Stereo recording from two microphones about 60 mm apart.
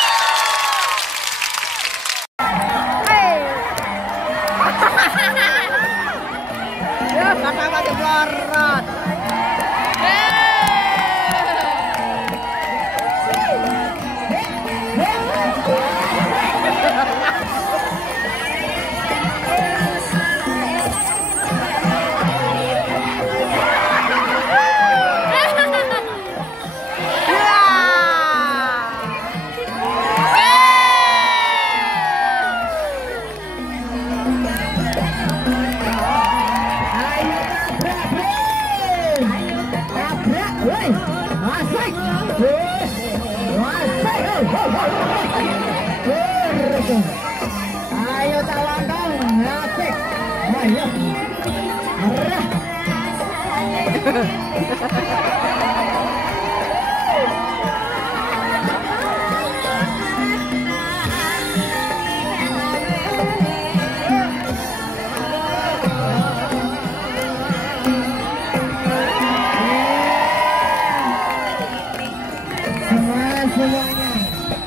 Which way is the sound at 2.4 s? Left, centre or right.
Right.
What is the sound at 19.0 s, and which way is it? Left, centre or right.
Music, right.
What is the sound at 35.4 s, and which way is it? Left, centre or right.
Music, right.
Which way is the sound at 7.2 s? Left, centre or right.
Centre.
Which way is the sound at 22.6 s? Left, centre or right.
Right.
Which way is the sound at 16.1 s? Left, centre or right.
Right.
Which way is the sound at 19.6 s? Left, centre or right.
Centre.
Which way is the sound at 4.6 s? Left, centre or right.
Right.